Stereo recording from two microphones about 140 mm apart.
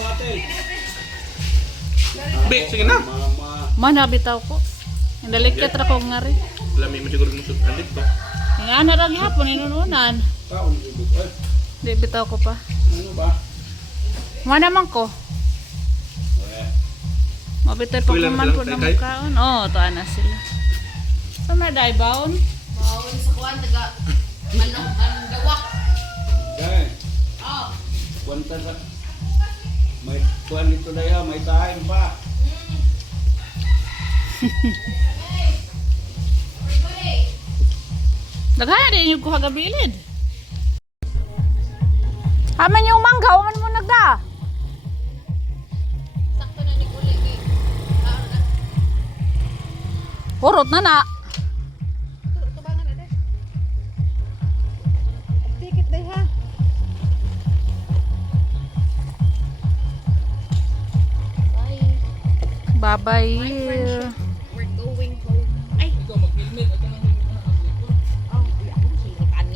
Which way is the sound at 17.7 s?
Centre (ahead or behind).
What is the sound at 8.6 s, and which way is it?
Speech, 40° right (ahead or behind).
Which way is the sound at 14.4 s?
15° right (ahead or behind).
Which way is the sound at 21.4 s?
35° left (ahead or behind).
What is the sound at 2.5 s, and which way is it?
Speech, 20° right (ahead or behind).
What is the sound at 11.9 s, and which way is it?
Speech, 25° right (ahead or behind).